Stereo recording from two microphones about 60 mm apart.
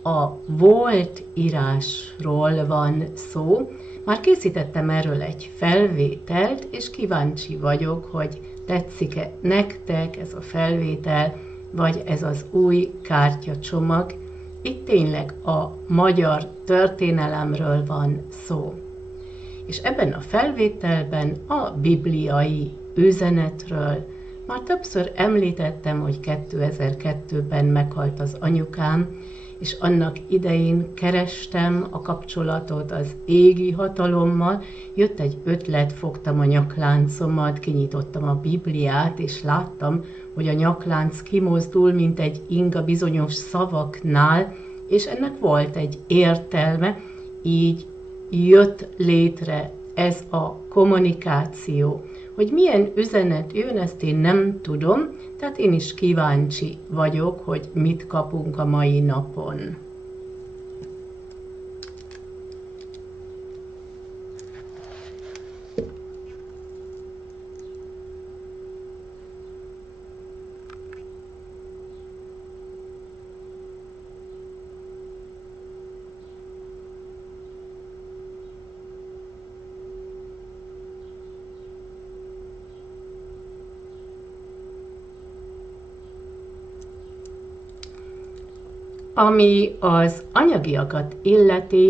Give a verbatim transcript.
A volt írásról van szó. Már készítettem erről egy felvételt, és kíváncsi vagyok, hogy tetszik-e nektek ez a felvétel, vagy ez az új kártyacsomag. Itt tényleg a magyar történelemről van szó. És ebben a felvételben a bibliai üzenetről, már többször említettem, hogy kétezer-kettőben meghalt az anyukám, és annak idején kerestem a kapcsolatot az égi hatalommal, jött egy ötlet, fogtam a nyakláncomat, kinyitottam a Bibliát, és láttam, hogy a nyaklánc kimozdul, mint egy inga bizonyos szavaknál, és ennek volt egy értelme, így jött létre ez a kommunikáció. Hogy milyen üzenet jön, ezt én nem tudom, tehát én is kíváncsi vagyok, hogy mit kapunk a mai napon. Ami az anyagiakat illeti,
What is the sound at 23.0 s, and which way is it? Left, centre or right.
Speech, centre.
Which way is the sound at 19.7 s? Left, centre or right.
Left.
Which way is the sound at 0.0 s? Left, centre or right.
Left.